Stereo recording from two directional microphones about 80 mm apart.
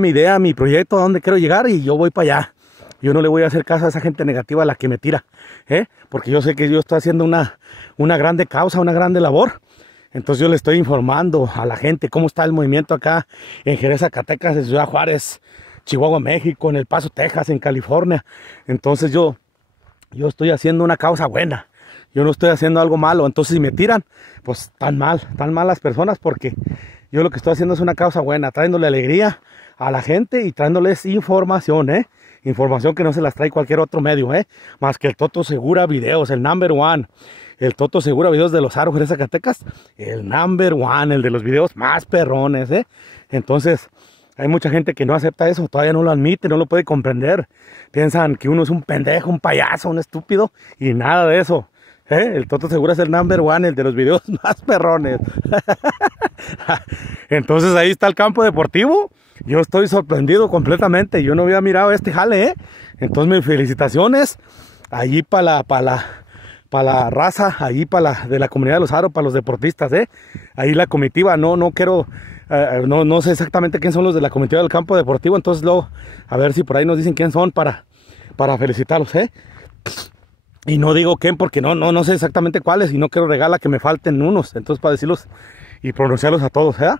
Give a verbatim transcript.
mi idea, mi proyecto, a dónde quiero llegar y yo voy para allá. Yo no le voy a hacer caso a esa gente negativa a la que me tira, ¿eh? Porque yo sé que yo estoy haciendo una, una grande causa, una grande labor. Entonces yo le estoy informando a la gente cómo está el movimiento acá en Jerez, Zacatecas, en Ciudad Juárez, Chihuahua, México, en El Paso, Texas, en California. Entonces yo, yo estoy haciendo una causa buena. Yo no estoy haciendo algo malo. Entonces si me tiran, pues tan mal, tan mal las personas, porque yo lo que estoy haciendo es una causa buena, trayéndole alegría a la gente y trayéndoles información, ¿eh? Información que no se las trae cualquier otro medio, ¿eh? Más que el Toto Segura Videos, el number one. El Toto Segura Videos de Los Aros, Jerez, Zacatecas, el number one, el de los videos más perrones, ¿eh? Entonces, hay mucha gente que no acepta eso, todavía no lo admite, no lo puede comprender. Piensan que uno es un pendejo, un payaso, un estúpido, y nada de eso. ¿Eh? El Toto Segura es el number one, el de los videos más perrones. Entonces ahí está el campo deportivo. Yo estoy sorprendido completamente. Yo no había mirado este jale, ¿eh? Entonces mis felicitaciones allí para la, para la, para la raza, allí para la de la comunidad de Los Aros, para los deportistas, ¿eh? Ahí la comitiva, no, no quiero, uh, no, no sé exactamente quién son los de la comitiva del campo deportivo. Entonces luego, a ver si por ahí nos dicen quién son para, para felicitarlos, ¿eh? Y no digo quién porque no, no, no sé exactamente cuáles y no quiero regalar que me falten unos. Entonces para decirlos y pronunciarlos a todos, ¿eh?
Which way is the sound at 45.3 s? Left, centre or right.
Left.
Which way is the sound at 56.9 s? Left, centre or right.
Left.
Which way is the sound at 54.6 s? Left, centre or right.
Left.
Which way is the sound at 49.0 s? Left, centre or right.
Left.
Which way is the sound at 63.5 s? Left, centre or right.
Left.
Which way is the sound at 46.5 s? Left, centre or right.
Left.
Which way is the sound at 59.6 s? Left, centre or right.
Left.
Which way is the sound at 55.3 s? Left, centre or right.
Left.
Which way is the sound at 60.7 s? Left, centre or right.
Left.